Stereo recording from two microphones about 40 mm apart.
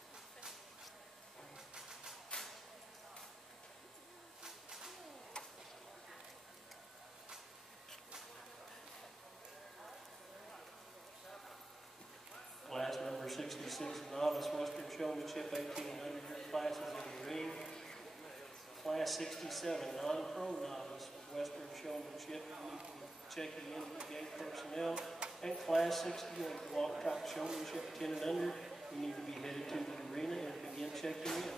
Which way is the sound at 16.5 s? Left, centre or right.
Centre.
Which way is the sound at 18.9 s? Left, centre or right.
Centre.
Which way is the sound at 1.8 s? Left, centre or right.
Centre.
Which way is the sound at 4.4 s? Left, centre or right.
Centre.